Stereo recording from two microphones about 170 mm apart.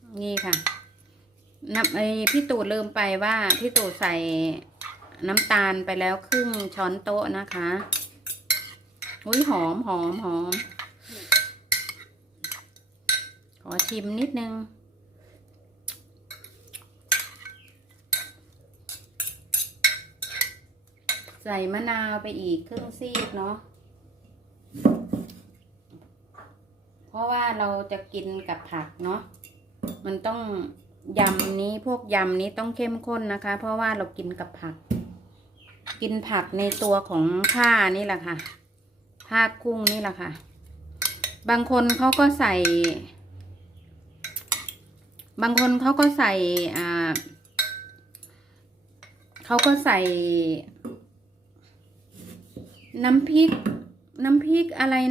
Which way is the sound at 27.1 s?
40° right (ahead or behind).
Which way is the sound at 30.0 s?
35° right (ahead or behind).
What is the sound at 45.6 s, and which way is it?
Cutlery, centre (ahead or behind).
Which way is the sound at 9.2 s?
5° right (ahead or behind).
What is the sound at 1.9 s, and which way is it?
Dishes, 5° right (ahead or behind).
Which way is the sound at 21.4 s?
15° right (ahead or behind).